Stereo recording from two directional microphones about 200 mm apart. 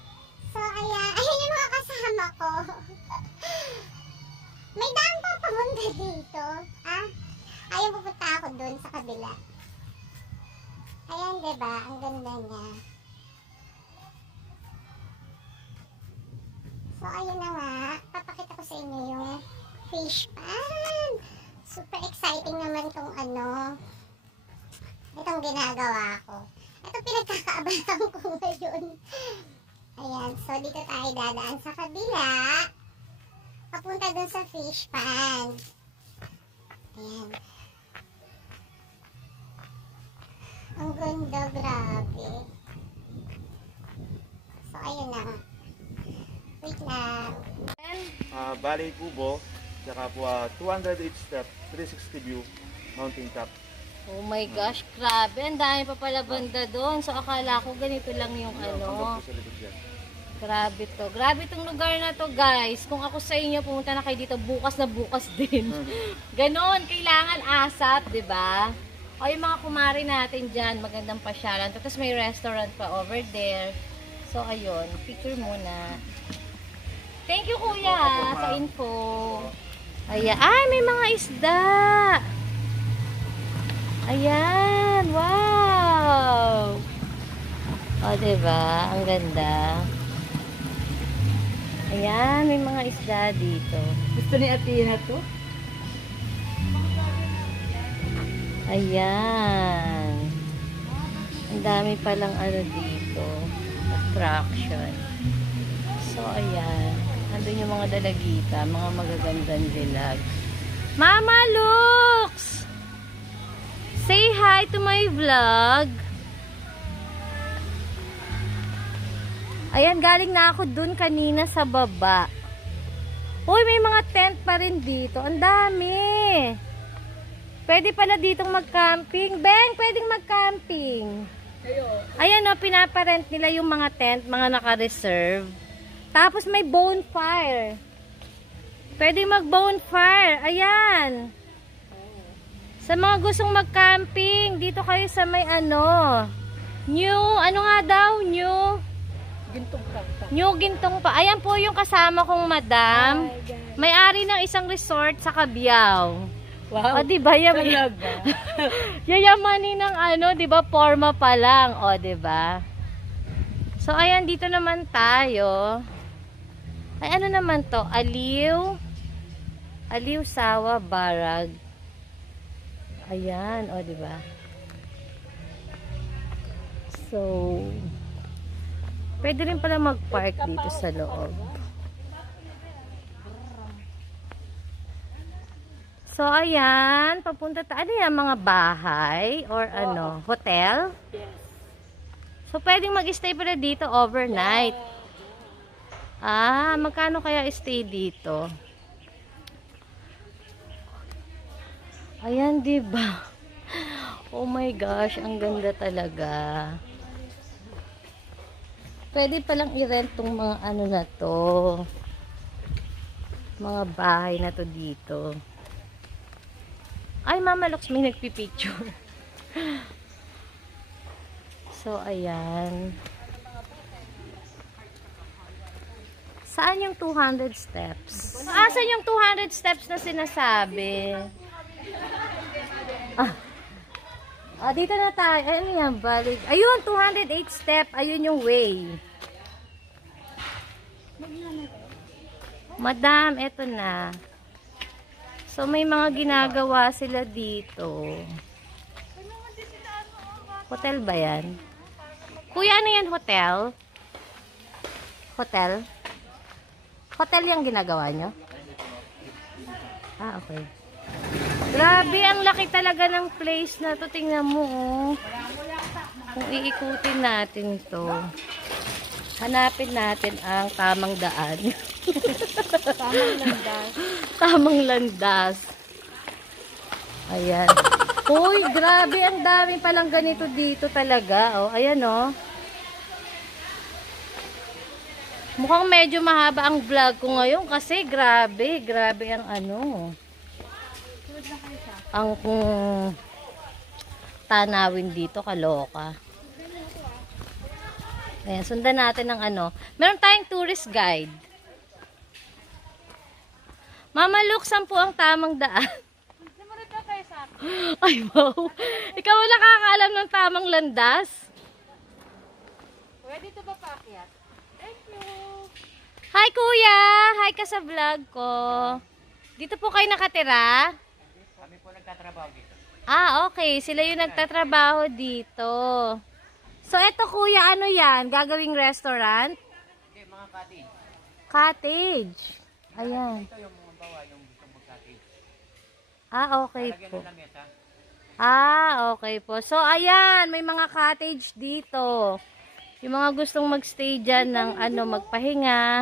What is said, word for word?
So, ayan. Ayan yung mga kasama ko. May daan pa papunta dito. Ah, ayaw pupunta ako dun sa kabila. Ayan, diba? Ang ganda niya. So, ayun na nga. Papakita ko sa inyo yung fish pan. Super exciting naman tong ano. Itong ginagawa ko. Ito pinagkakaabahan ko ngayon. Ayan. So, dito tayo dadaan sa kabila. Papunta dun sa fish pan. Ayan. Ang ganda, grabe. So, ayun na. Wait lang. Uh, Bali Kubo, tsaka po uh, two hundred eight step, three sixty view, mountain top. Oh my gosh, grabe. Ang dami pa pala banda doon. So, akala ko ganito lang yung ano. Grabe to. Grabe tong lugar na to, guys. Kung ako sa inyo, pumunta na kayo dito, bukas na bukas din. Ganon, kailangan asap, diba? O yung mga kumari natin dyan, magandang pasyalan. Tapos may restaurant pa over there. So, ayun. Picture muna. Thank you, kuya, sa info. Ayan. Ay, may mga isda. Ayan. Wow. O, diba? Ang ganda. Ayan, may mga isda dito. Gusto ni Athena to? Ayan. Ang dami palang ano dito. Attraction. So, ayan. Andun yung mga dalagita. Mga magagandang dilag. Mama Lux! Say hi to my vlog. Ayan, galing na ako dun kanina sa baba. Uy, may mga tent pa rin dito. Ang dami. Pwede pala ditong mag-camping. Beng, pwedeng mag-camping. Ayan o, pinaparent nila yung mga tent, mga naka-reserve. Tapos may bonfire. Pwede mag-bonfire. Ayan. Sa mga gustong mag-camping, dito kayo sa may ano. New, ano nga daw? New... Gintong pa. New Gintong pa. Ayan po yung kasama kong madam. May-ari ng isang resort sa Cabiao. Wow. O, diba? Yam- Yayamanin ng ano, diba? Forma pa lang. O, diba? So, ayan, dito naman tayo. Ay, ano naman to? Aliw. Aliw Sawa Barag. Ayan. O, diba? So... Pwede rin pala mag-park dito sa loob. So, ayan. Papunta tayo. Ano yan? Mga bahay? Or ano? Hotel? Yes. So, pwedeng mag-stay pala dito overnight. Ah, magkano kaya stay dito? Ayan, diba? Oh my gosh, ang ganda talaga. Pwede palang i-rent tong mga ano na to. Mga bahay na to dito. Ay, Mama Lux, may nagpipicture. So, ayan. Saan yung two hundred steps? Asan yung two hundred steps na sinasabi? Ah, ah dito na tayo. Ayun yan, balik. Ayun, two hundred eight step. Ayun yung way. Madam, eto na. So, may mga ginagawa sila dito. Hotel ba yan? Kuya, ano yan? Hotel? Hotel? Hotel yung ginagawa nyo? Ah, okay. Grabe, ang laki talaga ng place na to. Tingnan mo, oh. Kung iikutin natin to. Hanapin natin ang tamang daan. Tamang landas. Tamang landas. Ayan. Uy, grabe, ang dami palang ganito dito talaga. Oh, ayan, oh. Mukhang medyo mahaba ang vlog ko ngayon kasi grabe, grabe ang ano. Ang um, tanawin dito, kaloka. Ayan, sundan natin ng ano. Meron tayong tourist guide. Mama Lux, saan po ang tamang daan? Ay, wow. Ikaw wala nakakaalam ng tamang landas? Pwede ito ba paakyat? Thank you. Hi, kuya. Hi ka sa vlog ko. Dito po kayo nakatira? Kami po nagtatrabaho dito. Ah, okay. Sila yung nagtatrabaho dito. So, eto kuya, ano yan? Gagawing restaurant? Hindi, mga cottage. Cottage. Ayan. Ito yung mga bawa, yung gusto mo cottage. Ah, okay po. Ah, okay po. So, ayan, may mga cottage dito. Yung mga gustong magstay dyan ng ano, magpahinga.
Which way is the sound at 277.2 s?
15° left (ahead or behind).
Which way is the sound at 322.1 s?
10° left (ahead or behind).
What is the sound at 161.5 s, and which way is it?
Speech, 10° left (ahead or behind).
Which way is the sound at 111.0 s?
10° left (ahead or behind).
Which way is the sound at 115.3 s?
5° left (ahead or behind).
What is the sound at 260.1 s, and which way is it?
Speech, 10° left (ahead or behind).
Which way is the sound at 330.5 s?
Centre (ahead or behind).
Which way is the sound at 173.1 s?
10° left (ahead or behind).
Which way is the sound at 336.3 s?
10° left (ahead or behind).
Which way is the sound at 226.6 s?
10° left (ahead or behind).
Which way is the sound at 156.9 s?
10° left (ahead or behind).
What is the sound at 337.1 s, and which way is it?
Speech, 5° right (ahead or behind).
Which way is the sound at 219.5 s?
5° left (ahead or behind).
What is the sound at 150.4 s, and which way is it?
A woman's voice, 5° right (ahead or behind).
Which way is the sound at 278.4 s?
15° left (ahead or behind).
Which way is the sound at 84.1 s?
5° left (ahead or behind).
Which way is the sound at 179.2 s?
10° left (ahead or behind).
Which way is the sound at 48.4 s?
Centre (ahead or behind).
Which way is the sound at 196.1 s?
5° left (ahead or behind).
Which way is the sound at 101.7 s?
10° left (ahead or behind).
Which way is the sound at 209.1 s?
20° left (ahead or behind).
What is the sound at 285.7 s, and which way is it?
A woman's voice, 5° left (ahead or behind).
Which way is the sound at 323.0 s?
Centre (ahead or behind).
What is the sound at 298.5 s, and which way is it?
Speech, 5° left (ahead or behind).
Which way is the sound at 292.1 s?
5° left (ahead or behind).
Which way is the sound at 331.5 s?
15° left (ahead or behind).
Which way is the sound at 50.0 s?
5° right (ahead or behind).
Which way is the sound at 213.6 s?
15° left (ahead or behind).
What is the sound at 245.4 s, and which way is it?
Speech, 5° left (ahead or behind).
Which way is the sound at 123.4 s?
10° left (ahead or behind).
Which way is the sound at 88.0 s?
5° left (ahead or behind).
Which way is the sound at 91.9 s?
10° left (ahead or behind).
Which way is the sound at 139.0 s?
10° left (ahead or behind).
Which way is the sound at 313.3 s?
Centre (ahead or behind).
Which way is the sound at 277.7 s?
Centre (ahead or behind).